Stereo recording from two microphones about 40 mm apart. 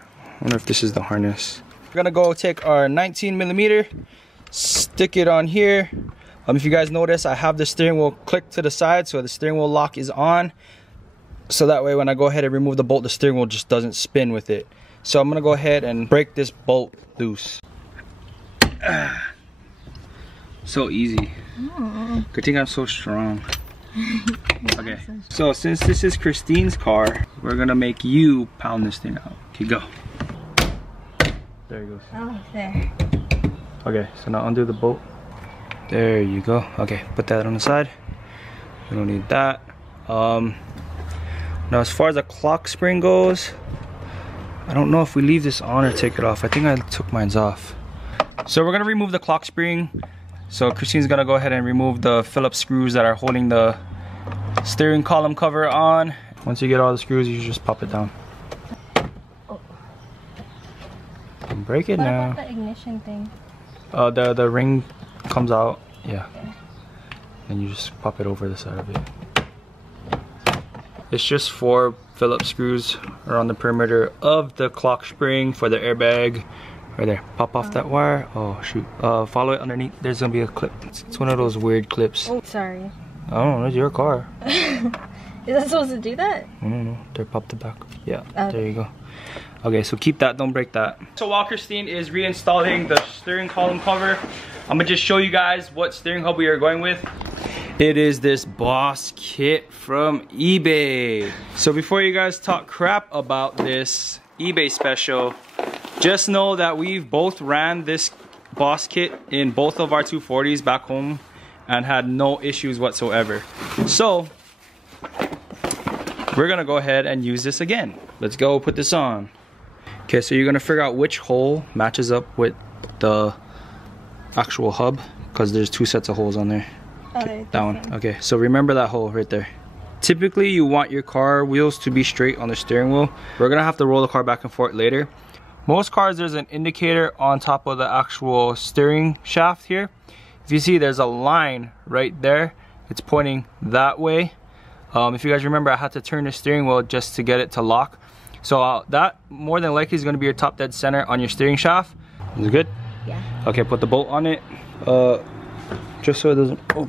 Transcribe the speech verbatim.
I wonder if this is the harness. We're gonna go take our nineteen millimeter, stick it on here. Um, if you guys notice, I have the steering wheel clicked to the side, so the steering wheel lock is on. So that way when I go ahead and remove the bolt, the steering wheel just doesn't spin with it. So I'm gonna go ahead and break this bolt loose. Ah, so easy. Oh. Good thing I'm so strong. Okay, so since this is Christine's car, we're gonna make you pound this thing out. Okay, go. There it goes. Oh, there. Okay, so now undo the bolt. There you go. Okay, put that on the side. We don't need that. Um, now as far as the clock spring goes, I don't know if we leave this on or take it off. I think I took mine off. So we're gonna remove the clock spring. So Christine's gonna go ahead and remove the Phillips screws that are holding the steering column cover on. Once you get all the screws, you just pop it down. Oh. And break it what now. What about the ignition thing? Uh, the, the ring comes out, yeah. Okay. And you just pop it over the side of it. It's just four Phillips screws around the perimeter of the clock spring for the airbag. Right there, pop off oh. that wire. Oh shoot, uh, follow it underneath. There's gonna be a clip. It's, it's one of those weird clips. Oh, sorry. I don't know, it's your car. Is that supposed to do that? I don't know, there, pop the back. Yeah, okay. There you go. Okay, so keep that, don't break that. So while Christine is reinstalling the steering column cover, I'm gonna just show you guys what steering hub we are going with. It is this Boss kit from eBay. So before you guys talk crap about this eBay special, just know that we've both ran this Boss kit in both of our two forties back home and had no issues whatsoever. So we're gonna go ahead and use this again. Let's go put this on. Okay, so you're gonna figure out which hole matches up with the actual hub, because there's two sets of holes on there. Okay, that one. Okay, so remember that hole right there. Typically you want your car wheels to be straight on the steering wheel. We're gonna have to roll the car back and forth later. Most cars, there's an indicator on top of the actual steering shaft here. If you see, there's a line right there. It's pointing that way. Um, if you guys remember, I had to turn the steering wheel just to get it to lock. So uh, that more than likely is gonna be your top dead center on your steering shaft. Is it good? Yeah. Okay, put the bolt on it. Uh, just so it doesn't, oh,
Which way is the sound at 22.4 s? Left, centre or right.
Centre.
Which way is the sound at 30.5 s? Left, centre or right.
Centre.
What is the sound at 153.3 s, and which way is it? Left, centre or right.
A man's voice, centre.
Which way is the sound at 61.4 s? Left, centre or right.
Centre.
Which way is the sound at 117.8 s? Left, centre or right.
Centre.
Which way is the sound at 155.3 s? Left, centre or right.
Centre.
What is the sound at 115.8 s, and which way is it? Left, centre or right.
Speech, centre.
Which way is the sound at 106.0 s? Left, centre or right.
Right.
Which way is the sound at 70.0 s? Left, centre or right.
Centre.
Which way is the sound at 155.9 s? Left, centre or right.
Left.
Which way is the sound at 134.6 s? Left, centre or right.
Centre.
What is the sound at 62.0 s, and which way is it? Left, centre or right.
A woman's voice, centre.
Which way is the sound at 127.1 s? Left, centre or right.
Centre.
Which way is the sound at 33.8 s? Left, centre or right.
Left.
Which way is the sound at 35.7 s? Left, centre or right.
Centre.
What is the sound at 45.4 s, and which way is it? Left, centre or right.
Speech, centre.